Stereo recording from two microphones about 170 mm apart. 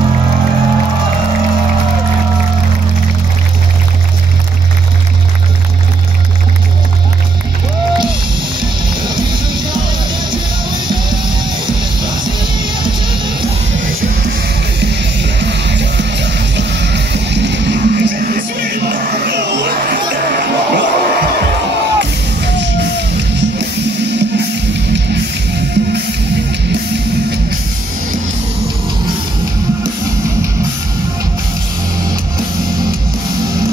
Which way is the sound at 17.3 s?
90° right.